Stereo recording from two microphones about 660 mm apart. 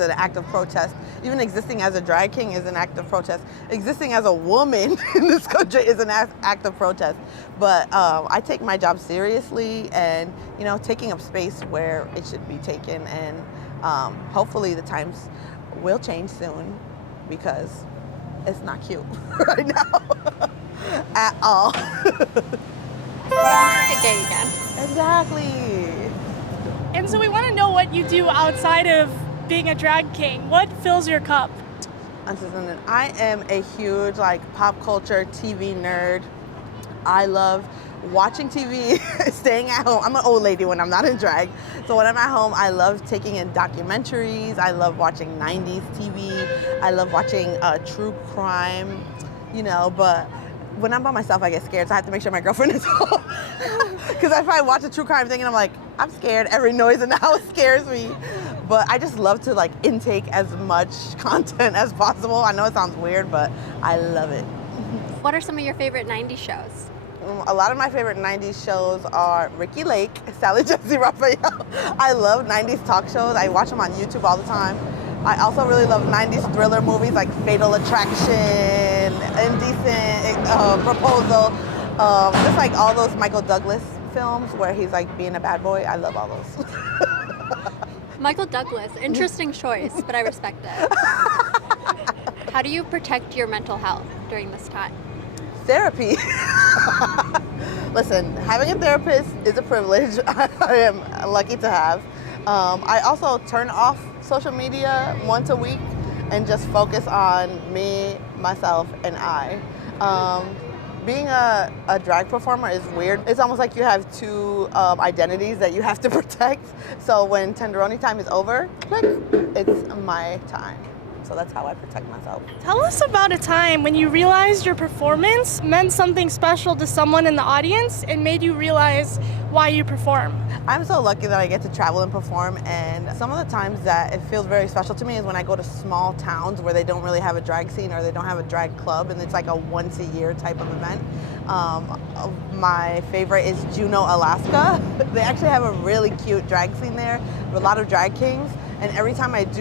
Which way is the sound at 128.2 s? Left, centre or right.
Right.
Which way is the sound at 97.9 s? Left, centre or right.
Left.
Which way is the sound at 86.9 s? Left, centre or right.
Left.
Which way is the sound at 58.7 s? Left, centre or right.
Left.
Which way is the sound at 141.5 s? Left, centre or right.
Left.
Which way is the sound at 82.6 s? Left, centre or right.
Left.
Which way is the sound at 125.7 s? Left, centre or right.
Right.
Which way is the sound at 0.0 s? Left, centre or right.
Left.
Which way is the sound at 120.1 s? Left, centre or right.
Left.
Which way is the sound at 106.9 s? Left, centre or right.
Left.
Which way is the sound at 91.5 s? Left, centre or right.
Left.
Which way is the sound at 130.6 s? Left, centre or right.
Left.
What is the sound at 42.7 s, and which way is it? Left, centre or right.
Speech, centre.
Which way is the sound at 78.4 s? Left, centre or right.
Left.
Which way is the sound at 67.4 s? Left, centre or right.
Left.